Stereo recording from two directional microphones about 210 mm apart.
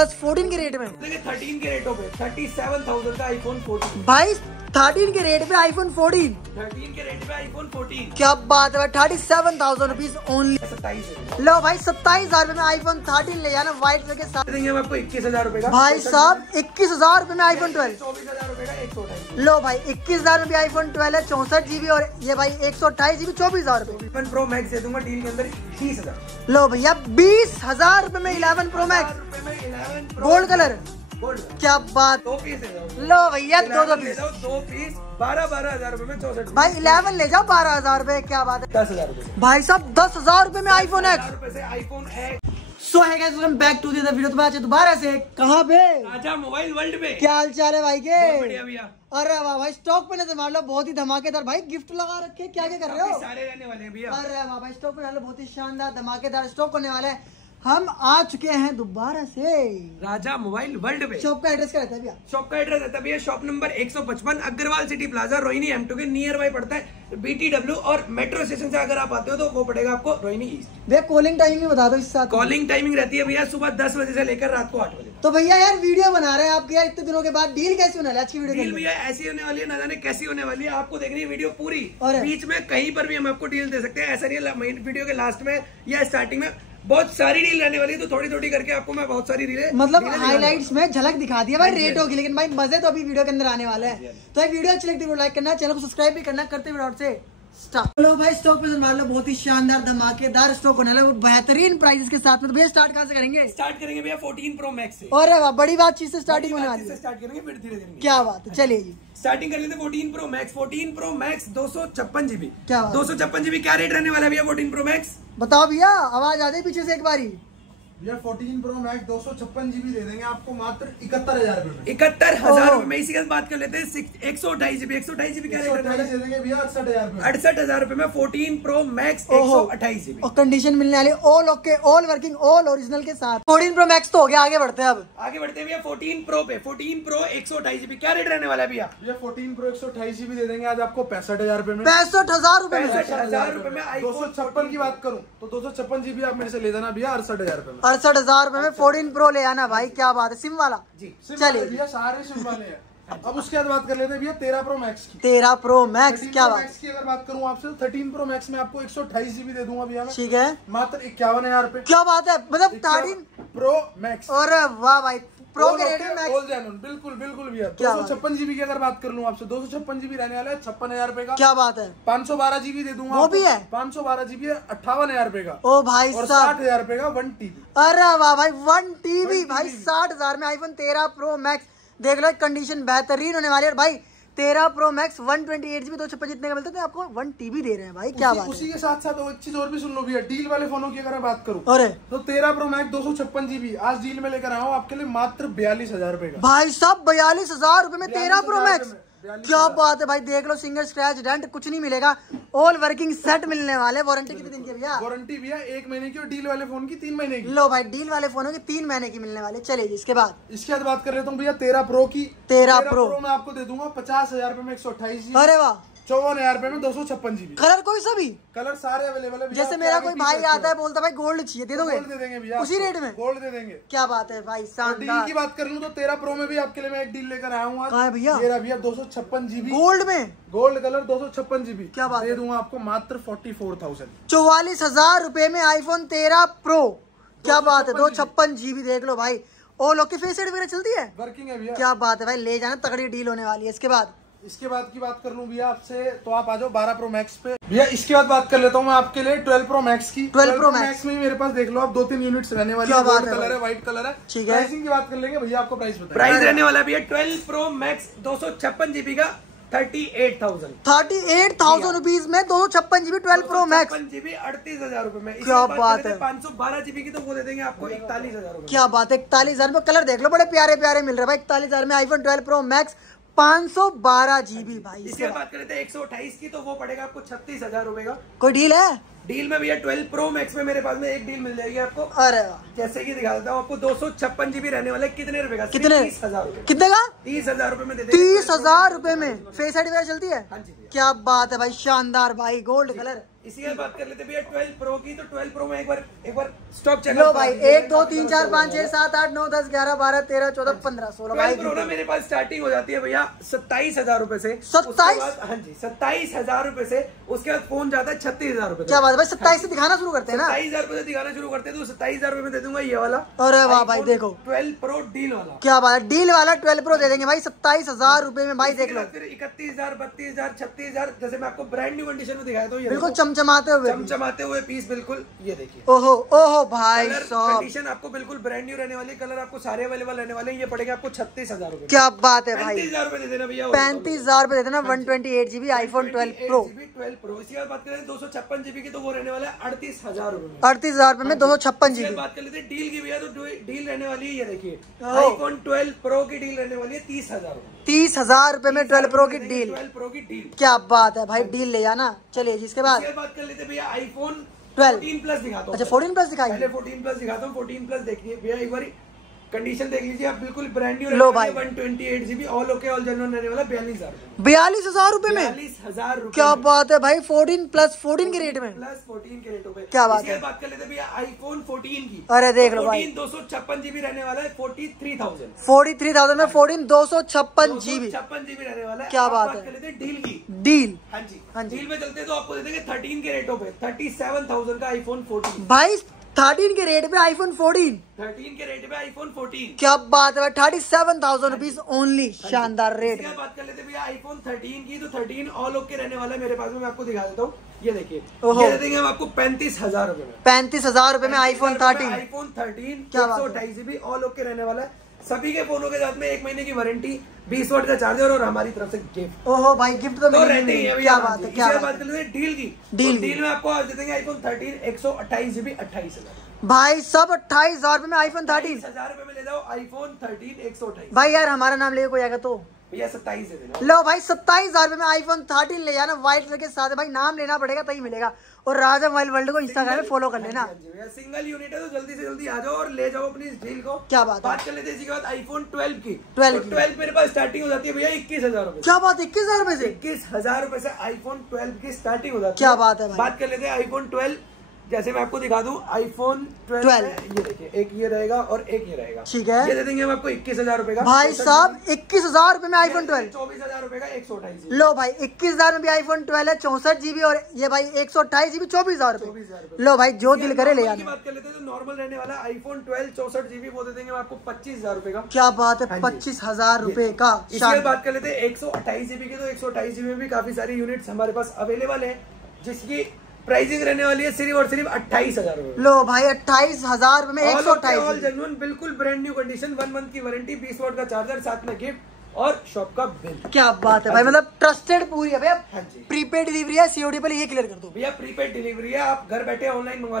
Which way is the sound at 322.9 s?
15° left (ahead or behind).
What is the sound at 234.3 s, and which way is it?
A woman's voice, 20° left (ahead or behind).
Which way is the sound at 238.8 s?
15° left (ahead or behind).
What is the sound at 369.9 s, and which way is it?
A man's voice, 20° left (ahead or behind).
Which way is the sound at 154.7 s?
25° left (ahead or behind).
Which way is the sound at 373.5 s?
10° left (ahead or behind).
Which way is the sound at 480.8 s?
10° left (ahead or behind).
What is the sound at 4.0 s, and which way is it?
A woman's voice, 5° left (ahead or behind).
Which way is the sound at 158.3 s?
35° left (ahead or behind).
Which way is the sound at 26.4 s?
15° left (ahead or behind).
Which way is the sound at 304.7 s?
20° left (ahead or behind).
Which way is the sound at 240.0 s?
15° left (ahead or behind).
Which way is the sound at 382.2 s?
5° left (ahead or behind).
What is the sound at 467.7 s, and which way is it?
A man's voice, 5° left (ahead or behind).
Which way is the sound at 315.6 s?
15° left (ahead or behind).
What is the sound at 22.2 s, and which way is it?
Speech, 20° left (ahead or behind).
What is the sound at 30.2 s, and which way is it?
Speech, 10° left (ahead or behind).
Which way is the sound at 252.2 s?
20° left (ahead or behind).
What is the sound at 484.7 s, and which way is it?
A man's voice, 5° left (ahead or behind).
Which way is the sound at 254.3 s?
20° left (ahead or behind).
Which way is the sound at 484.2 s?
5° right (ahead or behind).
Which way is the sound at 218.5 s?
10° left (ahead or behind).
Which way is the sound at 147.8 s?
25° left (ahead or behind).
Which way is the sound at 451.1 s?
20° left (ahead or behind).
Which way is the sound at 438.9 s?
20° left (ahead or behind).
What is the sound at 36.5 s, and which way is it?
Speech, 15° left (ahead or behind).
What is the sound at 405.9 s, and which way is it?
A man's voice, centre (ahead or behind).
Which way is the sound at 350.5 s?
20° left (ahead or behind).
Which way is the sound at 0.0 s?
Centre (ahead or behind).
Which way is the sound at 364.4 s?
5° left (ahead or behind).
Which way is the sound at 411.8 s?
5° left (ahead or behind).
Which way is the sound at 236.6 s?
5° left (ahead or behind).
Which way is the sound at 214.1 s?
5° left (ahead or behind).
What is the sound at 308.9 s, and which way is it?
A woman's voice, 20° left (ahead or behind).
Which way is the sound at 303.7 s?
50° left (ahead or behind).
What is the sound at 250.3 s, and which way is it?
Speech, 20° left (ahead or behind).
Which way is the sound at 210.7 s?
Centre (ahead or behind).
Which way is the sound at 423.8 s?
15° left (ahead or behind).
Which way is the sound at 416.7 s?
15° left (ahead or behind).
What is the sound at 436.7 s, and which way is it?
A man's voice, 40° left (ahead or behind).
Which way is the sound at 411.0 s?
15° left (ahead or behind).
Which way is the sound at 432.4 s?
Centre (ahead or behind).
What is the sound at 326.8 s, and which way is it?
Speech, 5° right (ahead or behind).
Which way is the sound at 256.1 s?
Centre (ahead or behind).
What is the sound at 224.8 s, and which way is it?
Speech, 5° left (ahead or behind).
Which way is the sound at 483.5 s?
25° right (ahead or behind).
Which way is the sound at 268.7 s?
25° left (ahead or behind).